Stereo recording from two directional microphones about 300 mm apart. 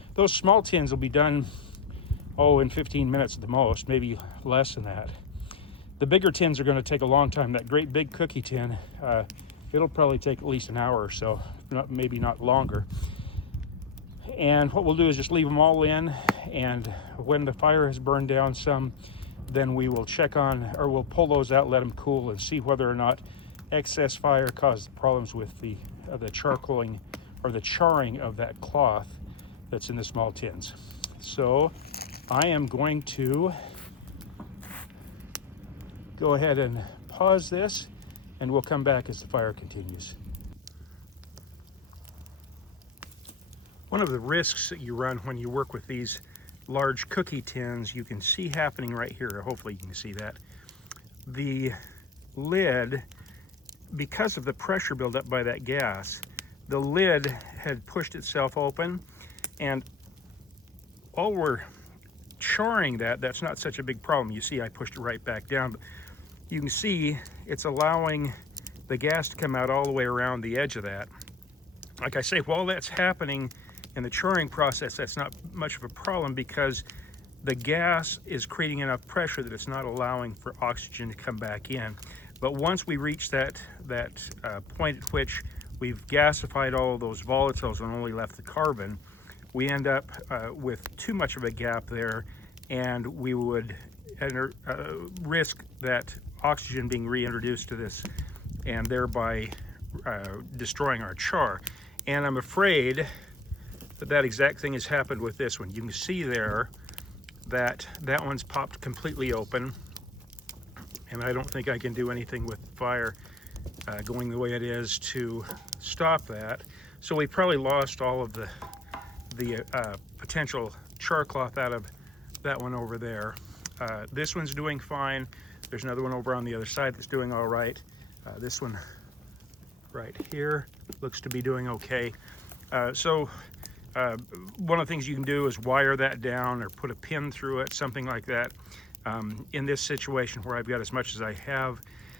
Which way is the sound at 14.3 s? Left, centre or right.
Centre.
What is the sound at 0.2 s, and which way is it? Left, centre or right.
Speech, centre.